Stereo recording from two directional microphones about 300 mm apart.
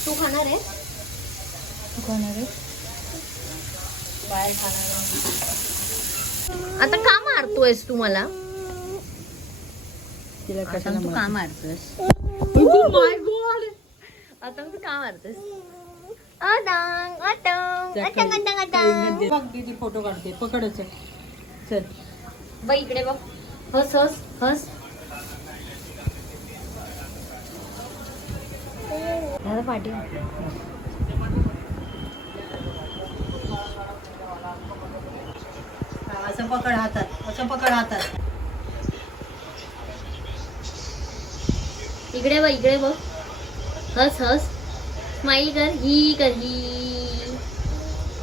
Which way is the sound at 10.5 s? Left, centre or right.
Centre.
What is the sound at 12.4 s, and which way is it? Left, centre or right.
A woman's voice, left.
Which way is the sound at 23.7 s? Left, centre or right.
Centre.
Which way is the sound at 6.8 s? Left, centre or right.
Centre.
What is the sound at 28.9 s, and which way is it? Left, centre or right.
A child's voice, centre.